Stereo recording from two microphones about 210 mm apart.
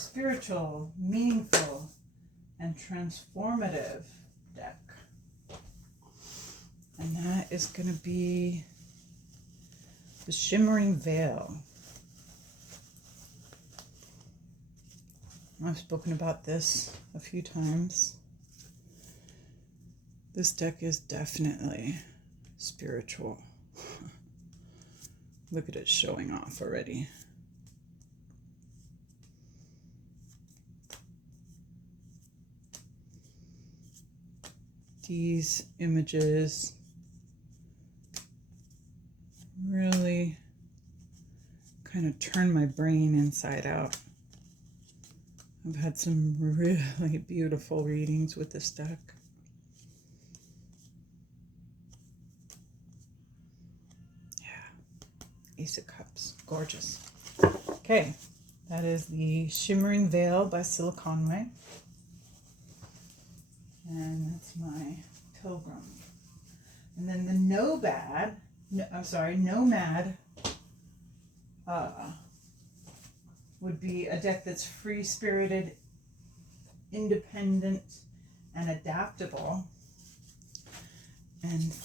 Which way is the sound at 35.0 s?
50° right (ahead or behind).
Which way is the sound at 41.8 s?
45° right (ahead or behind).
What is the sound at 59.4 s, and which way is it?
Speech, 45° right (ahead or behind).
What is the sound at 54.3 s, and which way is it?
Whispering, 50° right (ahead or behind).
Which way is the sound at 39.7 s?
50° right (ahead or behind).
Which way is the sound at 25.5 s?
50° right (ahead or behind).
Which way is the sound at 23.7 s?
50° right (ahead or behind).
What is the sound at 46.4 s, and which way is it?
Speech, 50° right (ahead or behind).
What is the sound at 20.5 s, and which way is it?
Speech, 50° right (ahead or behind).